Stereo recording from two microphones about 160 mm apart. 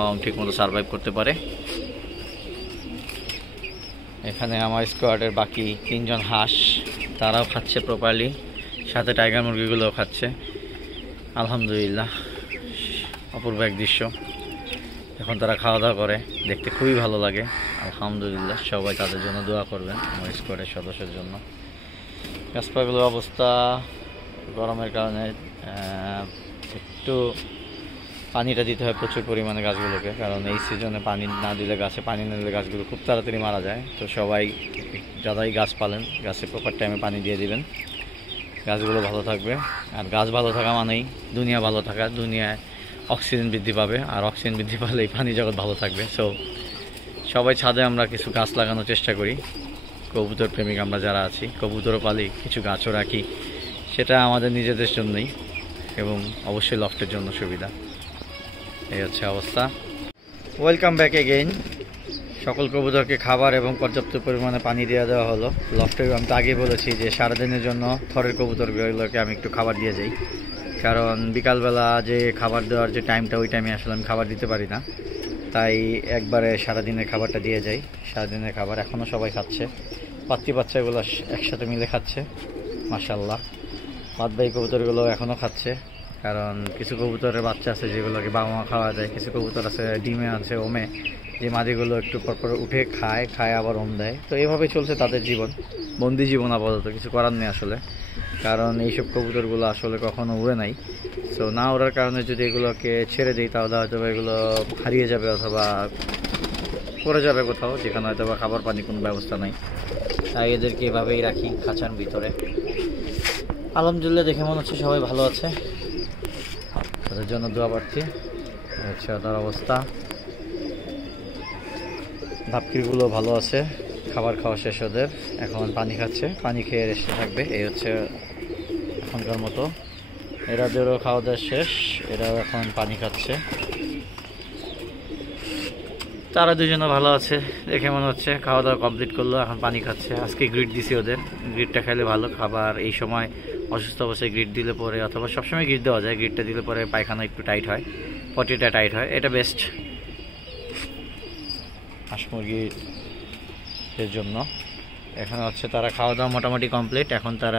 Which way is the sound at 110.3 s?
25° left (ahead or behind).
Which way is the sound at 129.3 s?
10° right (ahead or behind).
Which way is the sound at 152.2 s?
10° left (ahead or behind).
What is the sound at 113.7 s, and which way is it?
Speech, 25° left (ahead or behind).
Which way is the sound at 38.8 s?
15° right (ahead or behind).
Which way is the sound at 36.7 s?
5° left (ahead or behind).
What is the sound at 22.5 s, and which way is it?
Speech, 10° left (ahead or behind).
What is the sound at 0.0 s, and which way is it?
Speech, 5° left (ahead or behind).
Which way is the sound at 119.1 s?
20° left (ahead or behind).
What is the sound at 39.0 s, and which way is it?
Speech, 5° left (ahead or behind).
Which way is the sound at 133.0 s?
Centre (ahead or behind).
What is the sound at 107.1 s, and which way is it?
Speech, 10° left (ahead or behind).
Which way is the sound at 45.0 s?
10° left (ahead or behind).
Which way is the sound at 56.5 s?
10° left (ahead or behind).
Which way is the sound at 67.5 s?
10° left (ahead or behind).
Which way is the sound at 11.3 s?
10° left (ahead or behind).